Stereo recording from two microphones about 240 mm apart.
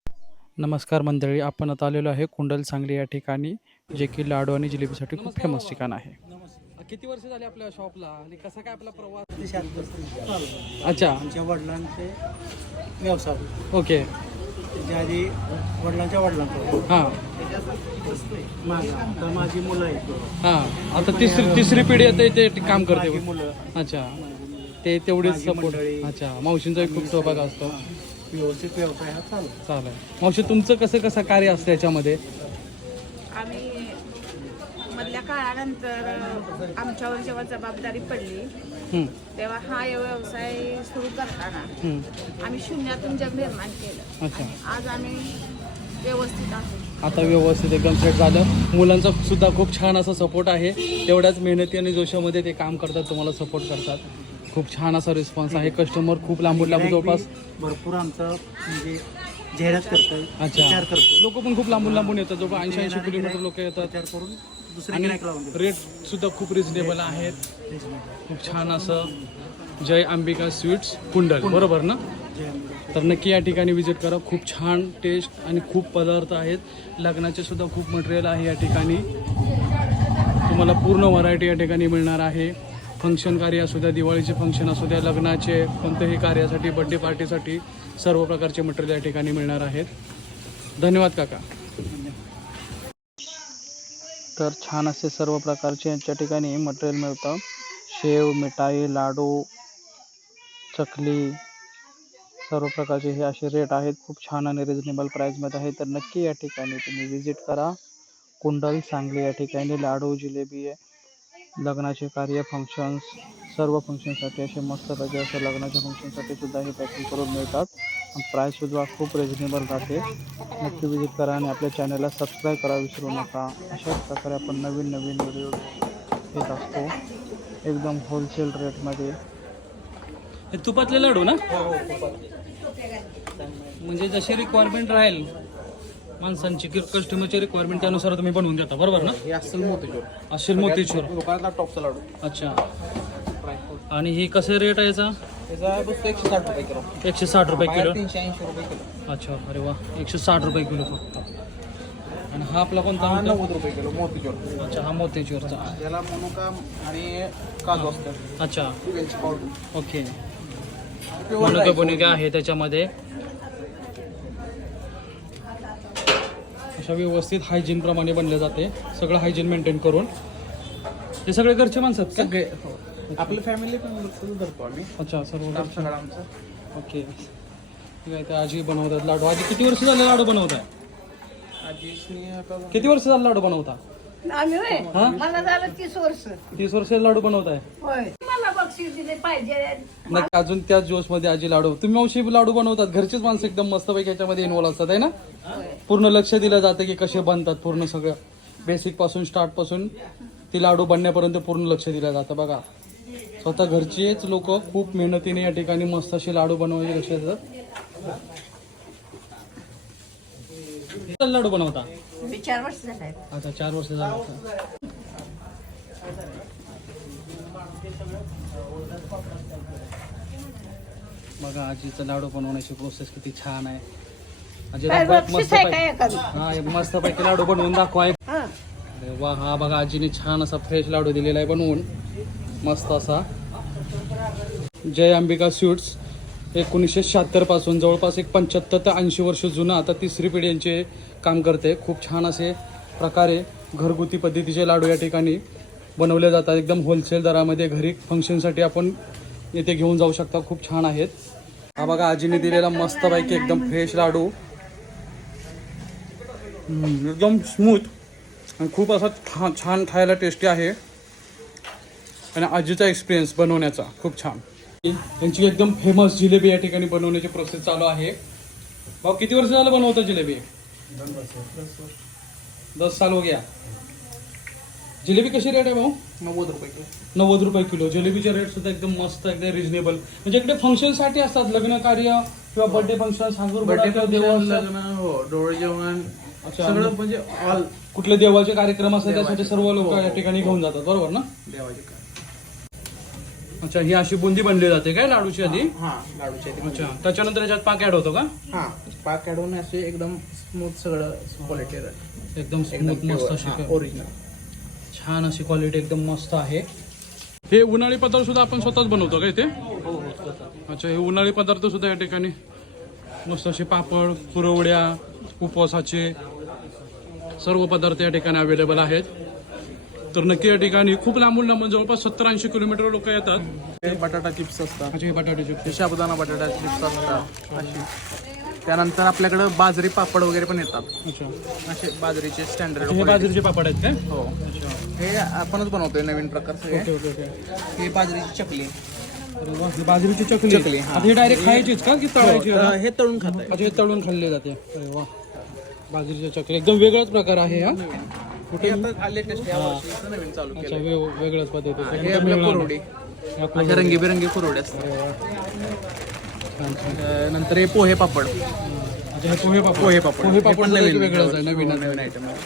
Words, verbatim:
नमस्कार मंडळी, आपण आता आलेलो आहे कुंडल सांगली या ठिकाणी, जे की लाडू आणि जिलेबीसाठी खूप फेमस ठिकाण आहे. किती वर्ष झाली आपल्या शॉपला आणि कसा काय आपला प्रवास? अच्छा, आमच्या वडिलांचे व्यवसाय. ओके. त्याच्या आधी वडिलांच्या वडिलांकडे. हां. माझा माझी मुलं आहेत. हां, आता तिसरी तिसरी पिढी आता इथे काम करते मुलं. अच्छा, ते तेवढीच सपोर्ट. अच्छा, मावशींचा खूप सहभाग असतो. व्यवस्थित व्यवसाय हा चालू चालू आहे. मावशी, तुमचं कसं कसं कार्य असतं याच्यामध्ये? आम्ही मधल्या काळानंतर आमच्यावर जेव्हा जबाबदारी पडली तेव्हा हा व्यवसाय सुरू करताना आम्ही शून्यातून जग निर्माण केलं. आणि आज आम्ही व्यवस्थित आहोत. आता व्यवस्थित एकदम सेट झालं. मुलांचा सुद्धा खूप छान असा सपोर्ट आहे. तेवढ्याच मेहनती आणि जोशामध्ये ते काम करतात, तुम्हाला सपोर्ट करतात. खूप छान असा रिस्पॉन्स आहे. कस्टमर खूप लांबून लांबून जवळपास भरपूर आमचं म्हणजे जाहिरात करतात. अच्छा, लोक पण खूप लांबून लांबून येतात. जवळ ऐंशी ऐंशी किलोमीटर लोक येतात करून. आणि रेट सुद्धा खूप रिजनेबल आहेत. खूप छान असं जय अंबिका स्वीट्स कुंडल, बरोबर ना? तर नक्की या ठिकाणी विजिट करा. खूप छान टेस्ट आणि खूप पदार्थ आहेत. लग्नाचे सुद्धा खूप मटेरियल आहे या ठिकाणी. तुम्हाला पूर्ण व्हरायटी या ठिकाणी मिळणार आहे. फंक्शन कार्य असू द्या, दिवाळीचे फंक्शन असू द्या, लग्नाचे कोणत्याही कार्यासाठी, बड्डे पार्टीसाठी सर्व प्रकारचे मटेरियल या ठिकाणी मिळणार आहेत. धन्यवाद काका. तर छान असे सर्व प्रकारचे यांच्या ठिकाणी मटेरियल मिळतं. शेव, मिठाई, लाडू, चकली, सर्व प्रकारचे हे असे रेट आहेत. खूप छान आणि रिजनेबल प्राईजमध्ये आहे. तर नक्की या ठिकाणी तुम्ही विजिट करा. कुंडल सांगली या ठिकाणी लाडू, जिलेबी आहे. लग्नाचे कार्य, फंक्शन्स, सर्व फंक्शनसाठी असे मस्त पाहिजे असं लग्नाच्या फंक्शनसाठी सुद्धा हे पॅकिंग करून मिळतात. प्राईस सुद्धा खूप रिजनेबल राहते. नक्की विजिट करा आणि आपल्या चॅनलला सबस्क्राईब करा विसरू नका. अशाच प्रकारे आपण नवीन नवीन व्हिडिओ घेत असतो एकदम होलसेल रेटमध्ये. हे तुपातले लाडू ना? म्हणजे जशी रिक्वायरमेंट राहील माणसांची, कस्टमरची रिक्वायरमेंट त्यानुसार तुम्ही बनवून देता, बरोबर ना? हे असेल मोतीचूर. असेल मोतीचूर लोकांना टॉपचा लाडू. अच्छा, आणि ही कसं रेट आहे याचा? याचा एकशे साठ रुपये किलो. एकशे साठ रुपये किलो. तीनशे ऐंशी रुपये किलो. अच्छा, अरे वा, एकशे साठ रुपये किलो फक्त. आणि हा आपला कोणता? नव्वद रुपये किलो मोतीचूर. अच्छा, हा मोतीचूरचा. त्याला मनुका आणि काजू असतं. अच्छा, ओके. मनुका बनुका आहे त्याच्यामध्ये. अशा व्यवस्थित हायजीन प्रमाणे बनले जाते. सगळं हायजीन मेंटेन करून. हे सगळे घरचे माणसं आहेत सगळे? आपली फॅमिली पण करतो आम्ही. अच्छा, सर्व सगळं आमचं. ओके, ठीक आहे. आजी बनवतात लाडू. आजी किती वर्ष झाले लाडू बनवत आहे? आजी किती वर्ष झाले लाडू बनवता? आम्ही होय हा? मला झालं तीस वर्ष तीस वर्ष लाडू बनवताय होय. मला बक्षीस दिले पाहिजे नाही. अजून त्याच जोश मध्ये आजी लाडू तुम्ही मावशी लाडू बनवतात. घरचीच माणसं एकदम मस्त पैकी याच्यामध्ये इन्व्हॉल्व असतात आहे ना. पूर्ण लक्ष दिलं जातं की कसे बनतात. पूर्ण सगळं बेसिक पासून स्टार्ट पासून ती लाडू बनण्यापर्यंत पूर्ण लक्ष दिलं जातं. बघा स्वतः घरचेच लोक खूप मेहनतीने या ठिकाणी मस्त असे लाडू बनवायचे लक्ष देतात. लाडू बनवता चार वर्ष झाले. अच्छा चार वर्ष झाले. बघा आजीचं लाडू बनवण्याची प्रोसेस किती छान आहे. आजी मस्त हा मस्त पैकी लाडू बनवून दाखवाय. वा हा बघा आजीने छान असा फ्रेश लाडू दिलेला आहे बनवून मस्त असा. जय अंबिका स्वीट्स एकोणीसशे शहात्तर पासून जवळपास एक पंच्याहत्तर ते ऐंशी वर्ष जुना आता तिसरी पिढी यांचे काम करते. खूप छान असे प्रकारे घरगुती पद्धतीचे लाडू या ठिकाणी बनवले जातात. एकदम होलसेल दरामध्ये घरी फंक्शनसाठी आपण येथे घेऊन जाऊ शकता. खूप छान आहेत. हा बघा आजीने दिलेला मस्त पैकी एकदम फ्रेश लाडू एकदम स्मूथ आणि खूप असा छान छान खायला टेस्टी आहे. आणि आजीचा एक्सपिरियन्स बनवण्याचा खूप छान. त्यांची एकदम फेमस जिलेबी या ठिकाणी बनवण्याची प्रोसेस चालू आहे. भाऊ किती वर्ष झालं बनवतं जिलेबी? दस साल हो गया. जिलेबी कशी रेट आहे भाऊ? नव्वद रुपये किलो. नव्वद रुपये किलो. जिलेबीचे रेट सुद्धा एकदम मस्त एकदम रिजनेबल. म्हणजे इकडे फंक्शन साठी असतात लग्न कार्य किंवा बर्थडे फंक्शन साजूर डोळे जेवण सगळं म्हणजे ऑल कुठले देवाचे कार्यक्रम असतात त्यासाठी सर्व लोक या ठिकाणी घेऊन जातात. बरोबर ना? देवाचे. अच्छा ही अशी बुंदी बनली जाते काय लाडूची आधी? हा लाडूची आधी. अच्छा त्याच्यानंतर याच्यात पाक ऍड होतो का? हा पाक ऍड होऊन असे एकदम स्मूथ सगळं क्वालिटी एकदम स्मूथ मस्त अशी ओरिजिनल छान अशी क्वालिटी एकदम मस्त आहे. हे उन्हाळी पदार्थ सुद्धा आपण स्वतःच बनवतो का इथे? हो हो स्वतः. अच्छा हे उन्हाळी पदार्थ सुद्धा या ठिकाणी मस्त असे पापड कुरवड्या उपवासाचे सर्व पदार्थ या ठिकाणी अवेलेबल आहेत. तर नक्की या ठिकाणी खूप लांबून लांबून जवळपास सत्तर ऐंशी किलोमीटर लोक येतात. बटाटा चिप्स असतात. अच्छा हे बटाटे चिप्स साबुदाणा बटाटा चिप्स असतात अशी. त्यानंतर आपल्याकडे बाजरी पापड वगैरे पण येतात. अच्छा असे बाजरीचे स्टँडर्ड. हे बाजरीचे पापड आहेत काय? हो. हे आपणच बनवतोय नवीन प्रकार सगळे. हे बाजरीची चकली. बाजरीची चकली चकली हे डायरेक्ट खायचीच का की तळायची? हे तळून खाताय. अच्छा हे तळून खाल्ले जाते. अरे वा बाजरीची चकली एकदम वेगळाच प्रकार आहे. हा कुठे आता लेटेस्ट नवीन चालू केलं. अच्छा वेगळ्याच पद्धतीने हे आपल्या कुरवडी अशा रंगीबेरंगी कुरवडी असतात. नंतर हे पोहे पापड. अच्छा हे पोहे पापड. पोहे पापड पोहे पापड नवीन वेगळंच आहे नवीन नवीन आयटम.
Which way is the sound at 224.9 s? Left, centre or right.
Centre.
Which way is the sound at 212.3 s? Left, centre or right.
Centre.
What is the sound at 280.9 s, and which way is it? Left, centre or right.
A man's voice, centre.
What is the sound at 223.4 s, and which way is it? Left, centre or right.
Speech, centre.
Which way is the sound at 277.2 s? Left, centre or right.
Left.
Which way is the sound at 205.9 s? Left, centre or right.
Centre.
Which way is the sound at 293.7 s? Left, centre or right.
Centre.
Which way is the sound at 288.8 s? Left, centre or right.
Centre.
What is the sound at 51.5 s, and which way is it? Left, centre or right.
Speech, centre.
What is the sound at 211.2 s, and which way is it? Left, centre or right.
A man's voice, left.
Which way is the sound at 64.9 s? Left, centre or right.
Centre.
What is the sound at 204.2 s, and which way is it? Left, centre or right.
A man's voice, left.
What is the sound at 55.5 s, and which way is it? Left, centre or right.
Speech, centre.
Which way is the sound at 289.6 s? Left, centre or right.
Left.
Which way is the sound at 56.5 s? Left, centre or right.
Right.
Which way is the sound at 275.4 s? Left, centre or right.
Left.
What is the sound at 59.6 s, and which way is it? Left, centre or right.
Speech, centre.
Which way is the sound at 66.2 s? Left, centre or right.
Centre.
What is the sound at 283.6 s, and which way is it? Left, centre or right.
A man's voice, centre.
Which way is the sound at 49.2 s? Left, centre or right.
Centre.